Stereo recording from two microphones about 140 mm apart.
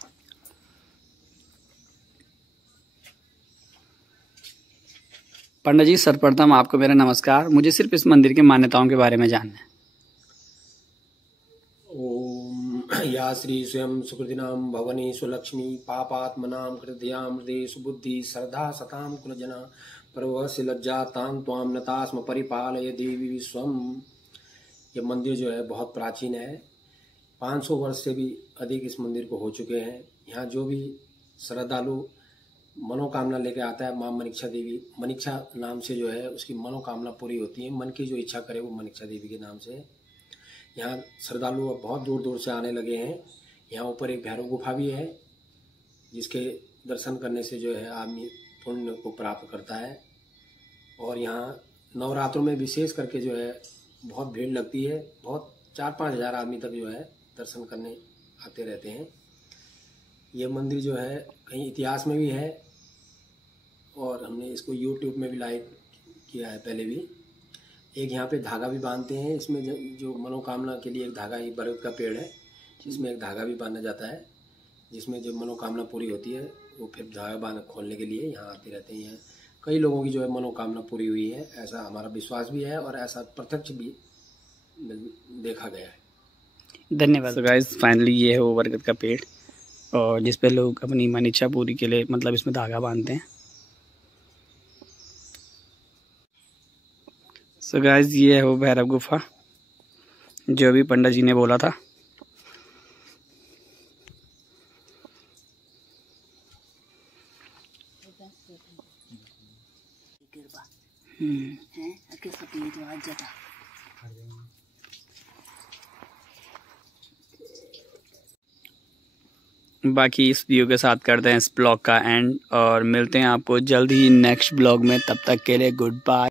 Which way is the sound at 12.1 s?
Centre (ahead or behind).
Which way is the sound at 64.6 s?
5° right (ahead or behind).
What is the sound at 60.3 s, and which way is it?
Speech, centre (ahead or behind).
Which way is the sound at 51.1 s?
Centre (ahead or behind).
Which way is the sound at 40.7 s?
5° left (ahead or behind).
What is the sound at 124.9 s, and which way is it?
Speech, 10° right (ahead or behind).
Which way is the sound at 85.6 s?
Centre (ahead or behind).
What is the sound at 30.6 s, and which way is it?
Speech, centre (ahead or behind).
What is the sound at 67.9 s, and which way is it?
Speech, 5° right (ahead or behind).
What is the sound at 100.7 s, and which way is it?
Speech, 10° left (ahead or behind).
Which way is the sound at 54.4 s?
5° right (ahead or behind).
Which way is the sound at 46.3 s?
Centre (ahead or behind).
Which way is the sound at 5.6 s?
5° right (ahead or behind).